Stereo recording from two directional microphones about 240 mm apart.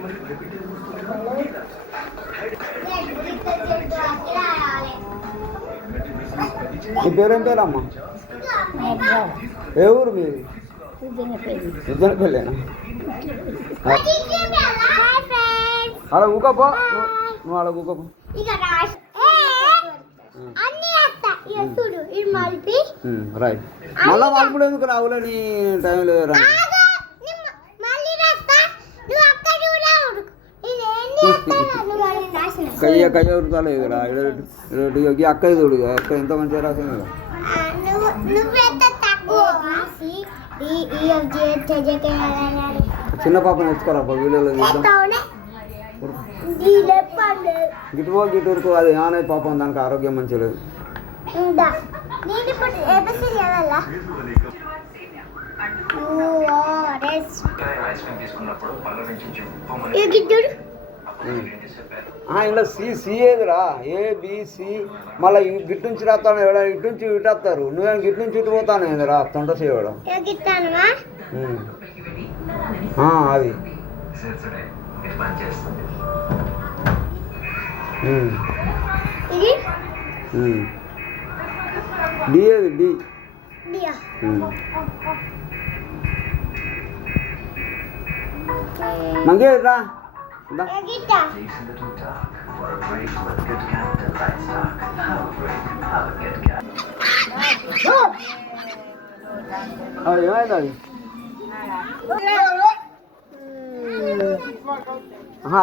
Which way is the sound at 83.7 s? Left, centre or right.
Right.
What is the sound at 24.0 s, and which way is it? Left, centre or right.
Speech, centre.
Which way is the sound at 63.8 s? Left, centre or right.
Right.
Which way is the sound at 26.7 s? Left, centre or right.
Right.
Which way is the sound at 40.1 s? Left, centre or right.
Right.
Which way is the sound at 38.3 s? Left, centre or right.
Right.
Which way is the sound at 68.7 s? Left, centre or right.
Centre.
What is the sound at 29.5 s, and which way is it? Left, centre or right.
Child singing, right.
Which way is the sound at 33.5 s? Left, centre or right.
Right.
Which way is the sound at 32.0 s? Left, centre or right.
Right.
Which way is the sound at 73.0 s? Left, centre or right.
Centre.